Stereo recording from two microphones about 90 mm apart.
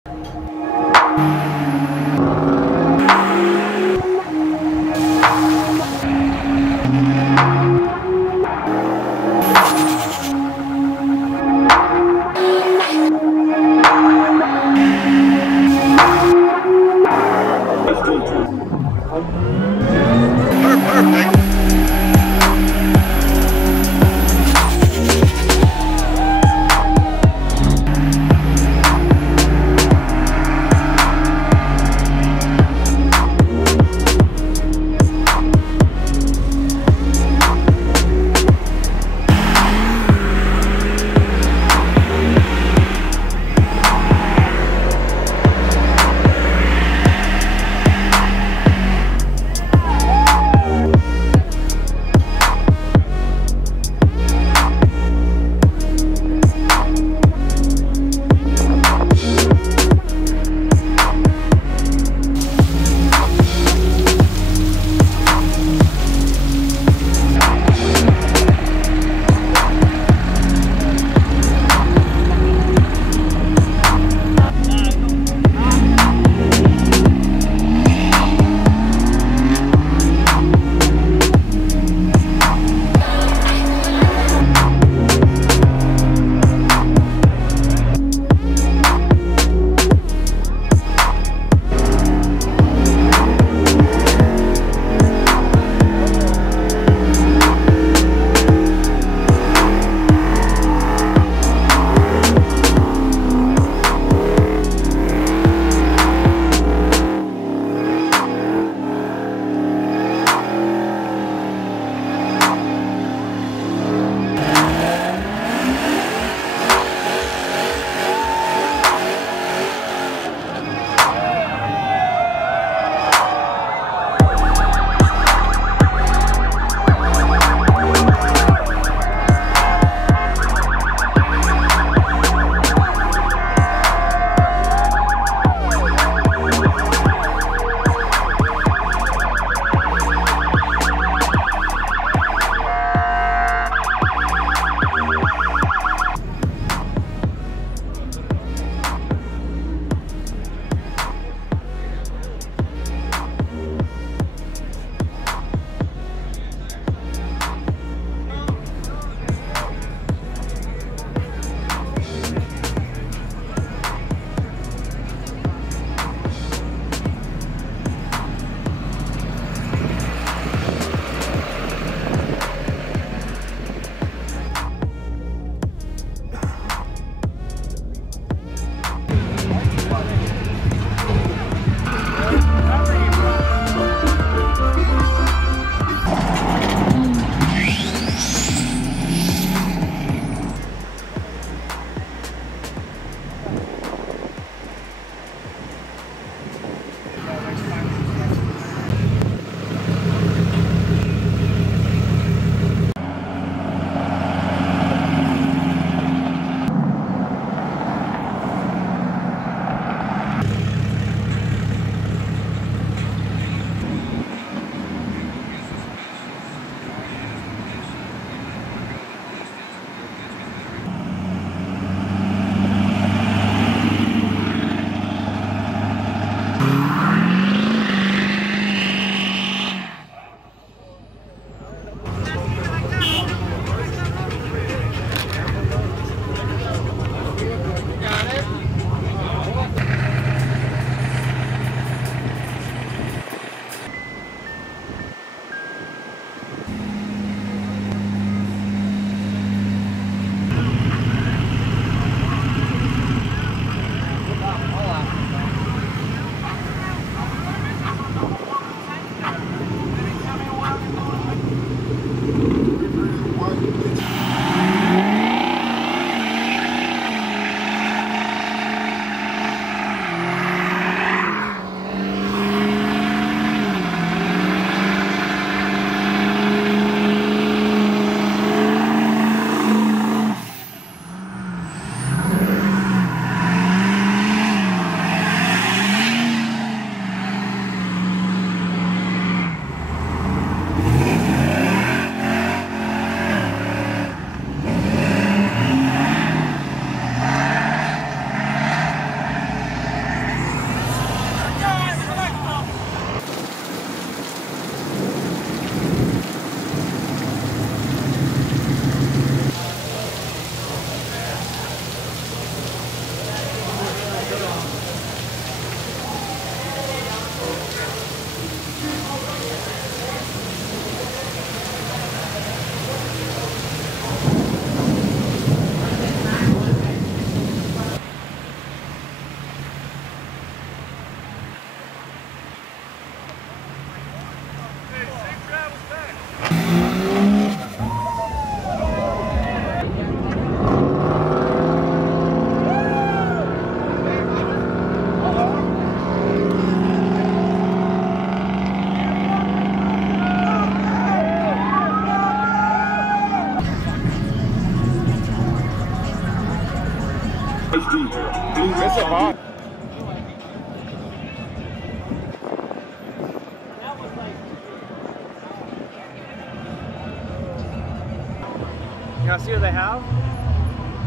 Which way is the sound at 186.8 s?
Centre (ahead or behind).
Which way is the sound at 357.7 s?
25° left (ahead or behind).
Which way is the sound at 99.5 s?
Centre (ahead or behind).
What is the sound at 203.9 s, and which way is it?
Vehicle, centre (ahead or behind).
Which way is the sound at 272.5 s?
15° right (ahead or behind).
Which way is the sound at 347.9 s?
5° right (ahead or behind).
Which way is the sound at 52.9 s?
Centre (ahead or behind).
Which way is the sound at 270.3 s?
5° right (ahead or behind).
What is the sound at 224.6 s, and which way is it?
Vehicle, 5° left (ahead or behind).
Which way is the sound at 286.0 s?
10° right (ahead or behind).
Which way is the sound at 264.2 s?
5° right (ahead or behind).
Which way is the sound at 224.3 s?
25° left (ahead or behind).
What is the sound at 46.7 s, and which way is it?
Music, centre (ahead or behind).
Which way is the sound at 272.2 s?
30° right (ahead or behind).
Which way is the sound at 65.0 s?
Centre (ahead or behind).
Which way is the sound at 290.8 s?
10° right (ahead or behind).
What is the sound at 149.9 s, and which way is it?
Music, centre (ahead or behind).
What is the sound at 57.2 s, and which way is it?
Music, centre (ahead or behind).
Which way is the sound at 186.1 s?
10° left (ahead or behind).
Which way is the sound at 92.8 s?
Centre (ahead or behind).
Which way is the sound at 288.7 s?
35° left (ahead or behind).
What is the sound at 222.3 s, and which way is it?
Vehicle, centre (ahead or behind).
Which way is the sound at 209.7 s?
5° left (ahead or behind).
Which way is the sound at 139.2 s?
10° right (ahead or behind).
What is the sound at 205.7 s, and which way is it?
Vehicle, 10° right (ahead or behind).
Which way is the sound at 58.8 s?
Centre (ahead or behind).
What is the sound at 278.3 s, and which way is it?
Vehicle, 10° right (ahead or behind).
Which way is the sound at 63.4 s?
5° right (ahead or behind).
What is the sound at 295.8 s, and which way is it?
Vehicle, 20° right (ahead or behind).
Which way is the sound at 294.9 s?
Centre (ahead or behind).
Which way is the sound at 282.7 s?
30° right (ahead or behind).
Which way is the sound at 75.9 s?
Centre (ahead or behind).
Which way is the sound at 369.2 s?
45° right (ahead or behind).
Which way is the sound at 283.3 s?
15° right (ahead or behind).